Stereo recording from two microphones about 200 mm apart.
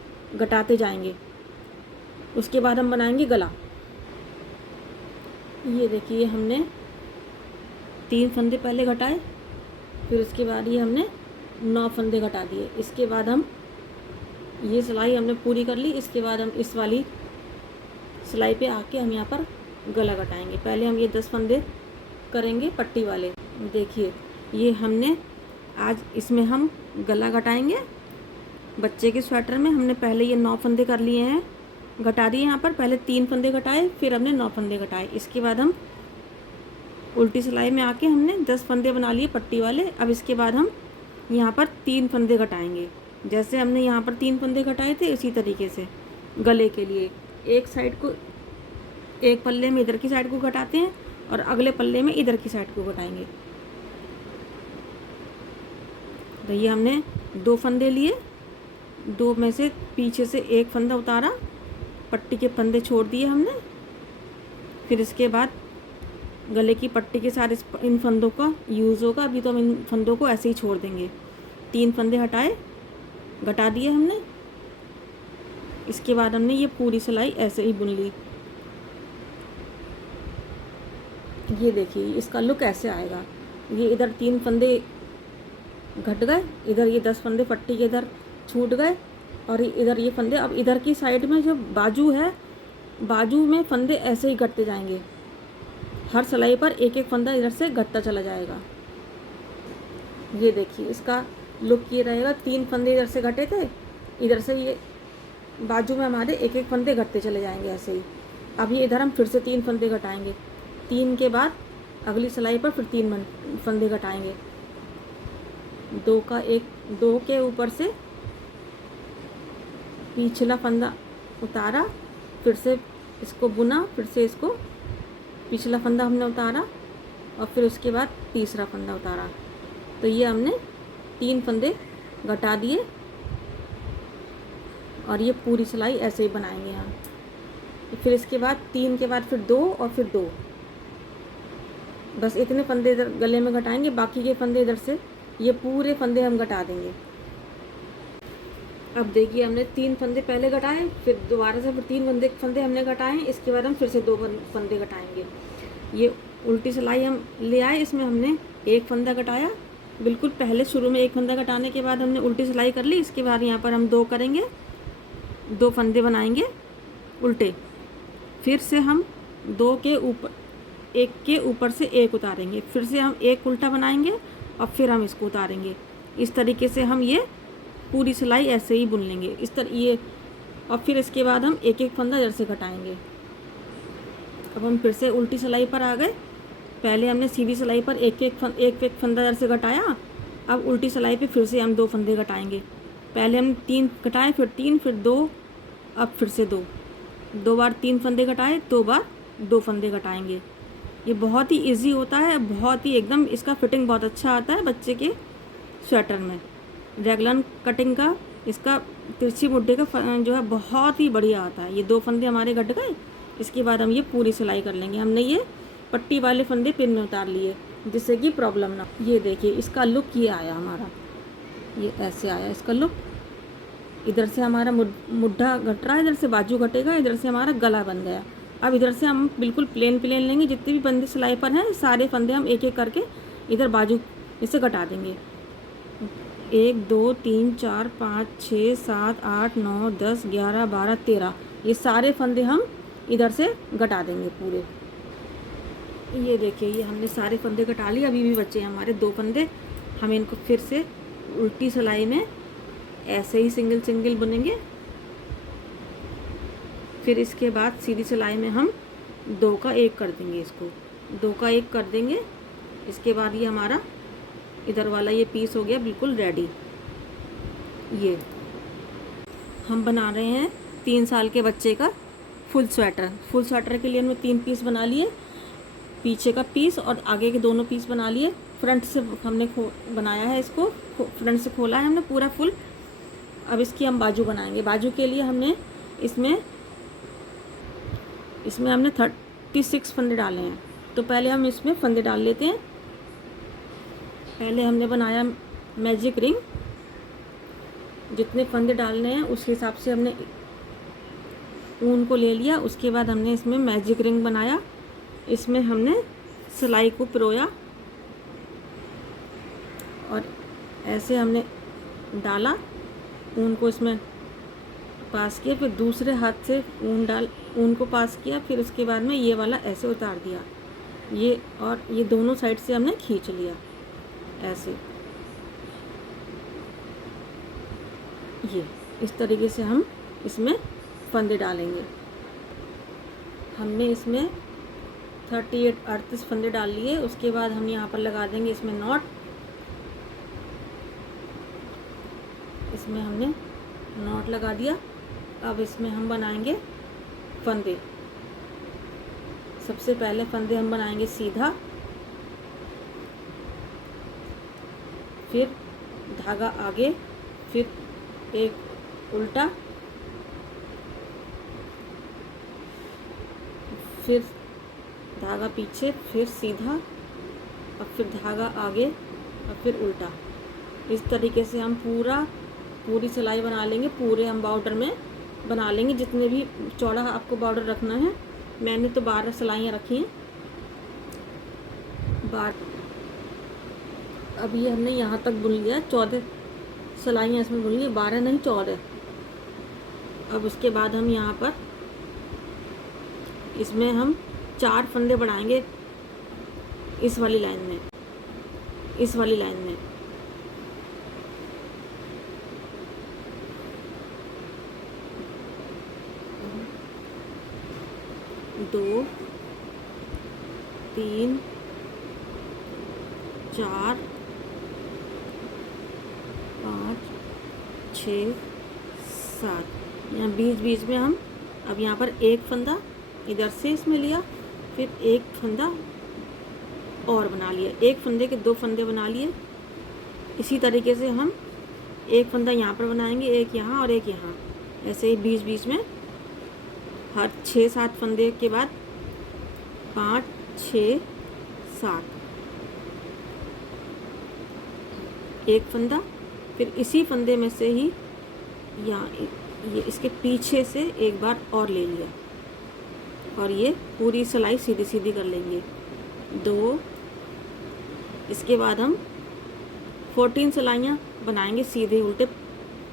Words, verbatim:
घटाते जाएंगे। उसके बाद हम बनाएंगे गला। ये देखिए हमने तीन फंदे पहले घटाए, फिर उसके बाद ये हमने नौ फंदे घटा दिए। इसके बाद हम ये सिलाई हमने पूरी कर ली। इसके बाद हम इस वाली सिलाई पे आके हम यहाँ पर गला घटाएंगे। पहले हम ये दस फंदे करेंगे पट्टी वाले। देखिए ये हमने आज इसमें हम गला घटाएंगे। बच्चे के स्वेटर में हमने पहले ये नौ फंदे कर लिए हैं, घटा दिए। यहाँ पर पहले तीन फंदे घटाए, फिर हमने नौ फंदे घटाए। इसके बाद हम उल्टी सिलाई में आके हमने दस फंदे बना लिए पट्टी वाले। अब इसके बाद हम यहाँ पर तीन फंदे घटाएंगे। जैसे हमने यहाँ पर तीन फंदे घटाए थे उसी तरीके से गले के लिए एक साइड को, एक पल्ले में इधर की साइड को घटाते हैं और अगले पल्ले में इधर की साइड को घटाएंगे। तो ये हमने दो फंदे लिए, दो में से पीछे से एक फंदा उतारा, पट्टी के फंदे छोड़ दिए हमने। फिर इसके बाद गले की पट्टी के साथ इस इन फंदों का यूज़ होगा। अभी तो हम इन फंदों को ऐसे ही छोड़ देंगे। तीन फंदे हटाए, घटा दिए हमने। इसके बाद हमने ये पूरी सिलाई ऐसे ही बुन ली। ये देखिए इसका लुक ऐसे आएगा। ये इधर तीन फंदे घट गए, इधर ये दस फंदे पट्टी के इधर छूट गए और इधर ये फंदे। अब इधर की साइड में जो बाजू है, बाजू में फंदे ऐसे ही घटते जाएंगे। हर सिलाई पर एक एक फंदा इधर से घटता चला जाएगा। ये देखिए इसका लुक ये रहेगा। तीन फंदे इधर से घटे थे, इधर से ये बाजू में हमारे एक एक फंदे घटते चले जाएंगे ऐसे ही। अब ये इधर हम फिर से तीन फंदे घटाएंगे। तीन के बाद अगली सिलाई पर फिर तीन फंदे घटाएंगे। दो का एक, दो के ऊपर से पिछला फंदा उतारा, फिर से इसको बुना, फिर से इसको पिछला फंदा हमने उतारा और फिर उसके बाद तीसरा फंदा उतारा। तो ये हमने तीन फंदे घटा दिए और ये पूरी सिलाई ऐसे ही बनाएंगे हम। फिर इसके बाद तीन के बाद फिर दो और फिर दो, बस इतने फंदे इधर गले में घटाएंगे। बाकी के फंदे इधर से ये पूरे फंदे हम घटा देंगे। अब देखिए हमने तीन फंदे पहले घटाए, फिर दोबारा से फिर तीन फंदे फंदे हमने घटाए। इसके बाद हम फिर से दो फंदे घटाएंगे। ये उल्टी सिलाई हम ले आए, इसमें हमने एक फंदा घटाया। बिल्कुल पहले शुरू में एक फंदा घटाने के बाद हमने उल्टी सिलाई कर ली। इसके बाद यहाँ पर हम दो करेंगे, दो फंदे बनाएंगे उल्टे। फिर से हम दो के ऊपर, एक के ऊपर से एक उतारेंगे, फिर से हम एक उल्टा बनाएंगे और फिर हम इसको उतारेंगे। इस तरीके से हम ये पूरी सिलाई ऐसे ही बुन लेंगे इस तरह ये। और फिर इसके बाद हम एक एक फंदा इधर से घटाएंगे। अब हम फिर से उल्टी सिलाई पर आ गए। पहले हमने सीधी सिलाई पर एक एक फंदा एक एक फंदा इधर से घटाया। अब उल्टी सिलाई पे फिर से हम दो फंदे घटाएंगे। पहले हम तीन घटाए, फिर तीन, फिर दो, अब फिर से दो। दो बार तीन फंदे घटाए, दो बार दो फंदे घटाएंगे। ये बहुत ही इजी होता है, बहुत ही एकदम इसका फिटिंग बहुत अच्छा आता है बच्चे के स्वेटर में। रेगलन कटिंग का इसका तिरछी मुड्ढे का जो है बहुत ही बढ़िया आता है। ये दो फंदे हमारे घट गए। इसके बाद हम ये पूरी सिलाई कर लेंगे। हमने ये पट्टी वाले फंदे पिन में उतार लिए जिससे कि प्रॉब्लम ना। ये देखिए इसका लुक ये आया हमारा, ये ऐसे आया इसका लुक। इधर से हमारा मुड्ढा घट रहा है, इधर से बाजू घटेगा, इधर से हमारा गला बन गया। अब इधर से हम बिल्कुल प्लेन प्लेन लेंगे। जितने भी फंदे सिलाई पर हैं सारे फंदे हम एक एक करके इधर बाजू इसे घटा देंगे। एक दो तीन चार पाँच छः सात आठ नौ दस ग्यारह बारह तेरह, ये सारे फंदे हम इधर से घटा देंगे पूरे। ये देखिए ये हमने सारे फंदे घटा लिए, अभी भी बचे हैं हमारे दो फंदे। हम इनको फिर से उल्टी सिलाई में ऐसे ही सिंगल सिंगल बुनेंगे, फिर इसके बाद सीधी सिलाई में हम दो का एक कर देंगे, इसको दो का एक कर देंगे। इसके बाद ये हमारा इधर वाला ये पीस हो गया बिल्कुल रेडी। ये हम बना रहे हैं तीन साल के बच्चे का फुल स्वेटर। फुल स्वेटर के लिए हमने तीन पीस बना लिए, पीछे का पीस और आगे के दोनों पीस बना लिए। फ्रंट से हमने खो बनाया है, इसको फ्रंट से खोला है हमने पूरा फुल। अब इसकी हम बाजू बनाएंगे। बाजू के लिए हमने इसमें इसमें हमने थर्टी सिक्स फंदे डाले हैं, तो पहले हम इसमें फंदे डाल लेते हैं। पहले हमने बनाया मैजिक रिंग, जितने फंदे डालने हैं उस हिसाब से हमने ऊन को ले लिया। उसके बाद हमने इसमें मैजिक रिंग बनाया, इसमें हमने सिलाई को पिरोया और ऐसे हमने डाला ऊन को, इसमें पास किया, फिर दूसरे हाथ से ऊन डाल ऊन को पास किया, फिर उसके बाद में ये वाला ऐसे उतार दिया ये, और ये दोनों साइड से हमने खींच लिया ऐसे। ये इस तरीके से हम इसमें फंदे डालेंगे। हमने इसमें थर्टी एट अड़तीस फंदे डाल लिए। उसके बाद हम यहाँ पर लगा देंगे इसमें नॉट। इसमें हमने नॉट लगा दिया। अब इसमें हम बनाएंगे फंदे। सबसे पहले फंदे हम बनाएंगे सीधा, फिर धागा आगे, फिर एक उल्टा, फिर धागा पीछे, फिर सीधा, अब फिर धागा आगे और फिर उल्टा। इस तरीके से हम पूरा पूरी सिलाई बना लेंगे। पूरे हम बॉर्डर में बना लेंगे, जितने भी चौड़ा आपको बॉर्डर रखना है। मैंने तो बारह सिलाइयाँ रखी हैं बार। अब ये हमने यहाँ तक बुन लिया, चौदह सिलाइयाँ इसमें बुन ली, बारह नहीं चौदह। अब उसके बाद हम यहाँ पर इसमें हम चार फंदे बढ़ाएंगे इस वाली लाइन में, इस वाली लाइन में। दो, तीन, चार, पाँच, छः, सात। यहाँ बीच बीच में हम अब यहाँ पर एक फंदा इधर से इसमें लिया, फिर एक फंदा और बना लिया। एक फंदे के दो फंदे बना लिए। इसी तरीके से हम एक फंदा यहाँ पर बनाएंगे, एक यहाँ और एक यहाँ, ऐसे ही बीच बीच में हर छः सात फंदे के बाद पाँच छः सात, एक फंदा, फिर इसी फंदे में से ही यहाँ ये इसके पीछे से एक बार और ले लिया और ये पूरी सिलाई सीधी सीधी कर लेंगे। दो, इसके बाद हम फोर्टीन सिलाइयाँ बनाएंगे सीधे उल्टे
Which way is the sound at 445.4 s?
35° left (ahead or behind).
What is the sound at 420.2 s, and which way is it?
A woman's voice, 40° left (ahead or behind).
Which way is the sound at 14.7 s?
30° left (ahead or behind).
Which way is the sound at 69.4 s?
35° left (ahead or behind).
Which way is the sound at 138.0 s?
20° left (ahead or behind).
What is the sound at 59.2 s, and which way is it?
A woman's voice, 40° left (ahead or behind).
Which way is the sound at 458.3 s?
35° left (ahead or behind).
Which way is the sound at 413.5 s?
40° left (ahead or behind).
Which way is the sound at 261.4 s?
40° left (ahead or behind).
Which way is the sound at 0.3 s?
25° left (ahead or behind).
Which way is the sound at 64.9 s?
35° left (ahead or behind).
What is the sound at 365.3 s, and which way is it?
A woman's voice, 30° left (ahead or behind).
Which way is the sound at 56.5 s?
40° left (ahead or behind).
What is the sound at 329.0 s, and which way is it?
A woman's voice, 25° left (ahead or behind).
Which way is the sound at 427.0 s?
35° left (ahead or behind).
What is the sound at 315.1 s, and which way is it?
Speech, 25° left (ahead or behind).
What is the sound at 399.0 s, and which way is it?
A woman's voice, 35° left (ahead or behind).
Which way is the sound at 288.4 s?
30° left (ahead or behind).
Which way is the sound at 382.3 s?
30° left (ahead or behind).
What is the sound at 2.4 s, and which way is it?
Speech, 30° left (ahead or behind).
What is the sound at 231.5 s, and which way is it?
Speech, 25° left (ahead or behind).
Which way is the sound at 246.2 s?
30° left (ahead or behind).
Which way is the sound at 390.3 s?
30° left (ahead or behind).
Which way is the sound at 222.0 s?
25° left (ahead or behind).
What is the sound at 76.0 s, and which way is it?
A woman's voice, 35° left (ahead or behind).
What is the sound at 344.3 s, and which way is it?
A woman's voice, 25° left (ahead or behind).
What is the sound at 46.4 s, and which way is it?
A woman's voice, 40° left (ahead or behind).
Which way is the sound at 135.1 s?
20° left (ahead or behind).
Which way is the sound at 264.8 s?
45° left (ahead or behind).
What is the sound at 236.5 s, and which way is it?
Speech, 30° left (ahead or behind).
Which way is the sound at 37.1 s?
40° left (ahead or behind).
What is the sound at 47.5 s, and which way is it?
A woman's voice, 55° left (ahead or behind).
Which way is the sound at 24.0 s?
25° left (ahead or behind).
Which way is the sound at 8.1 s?
35° left (ahead or behind).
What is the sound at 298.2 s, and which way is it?
A woman's voice, 25° left (ahead or behind).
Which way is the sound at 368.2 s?
30° left (ahead or behind).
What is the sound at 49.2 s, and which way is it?
A woman's voice, 45° left (ahead or behind).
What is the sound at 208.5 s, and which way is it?
A woman's voice, 35° left (ahead or behind).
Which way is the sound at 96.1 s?
25° left (ahead or behind).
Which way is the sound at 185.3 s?
30° left (ahead or behind).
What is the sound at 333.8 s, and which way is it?
A woman's voice, 25° left (ahead or behind).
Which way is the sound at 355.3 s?
30° left (ahead or behind).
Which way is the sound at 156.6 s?
40° left (ahead or behind).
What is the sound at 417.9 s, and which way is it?
Speech, 35° left (ahead or behind).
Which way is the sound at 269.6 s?
30° left (ahead or behind).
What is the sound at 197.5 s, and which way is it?
Speech, 35° left (ahead or behind).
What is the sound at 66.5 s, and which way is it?
A woman's voice, 35° left (ahead or behind).